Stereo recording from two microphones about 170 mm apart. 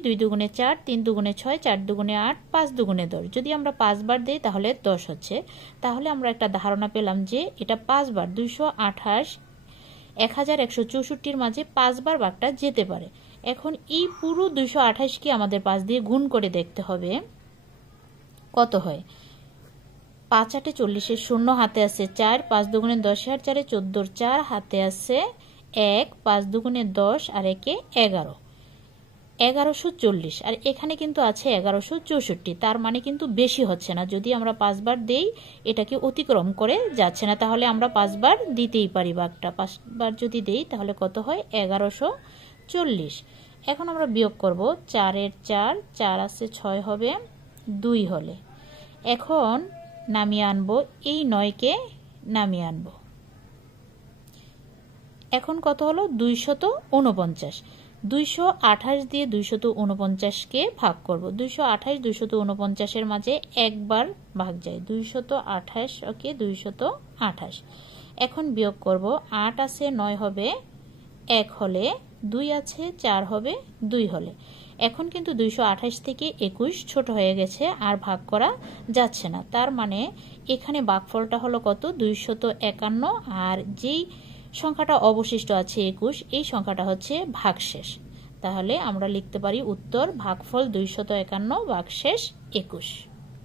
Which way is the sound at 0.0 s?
40° right (ahead or behind).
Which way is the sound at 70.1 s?
30° right (ahead or behind).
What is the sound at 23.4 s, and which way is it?
A woman's voice, 35° right (ahead or behind).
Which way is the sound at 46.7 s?
30° right (ahead or behind).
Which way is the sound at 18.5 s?
30° right (ahead or behind).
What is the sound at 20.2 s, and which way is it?
Speech, 35° right (ahead or behind).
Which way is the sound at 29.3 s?
35° right (ahead or behind).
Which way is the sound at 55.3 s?
30° right (ahead or behind).